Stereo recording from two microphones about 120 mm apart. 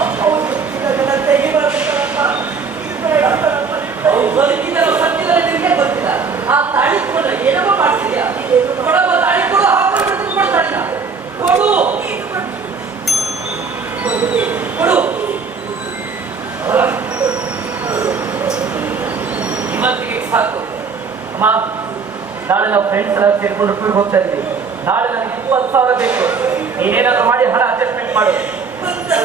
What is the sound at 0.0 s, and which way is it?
Train, 15° right (ahead or behind).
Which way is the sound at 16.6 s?
15° right (ahead or behind).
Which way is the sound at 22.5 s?
15° right (ahead or behind).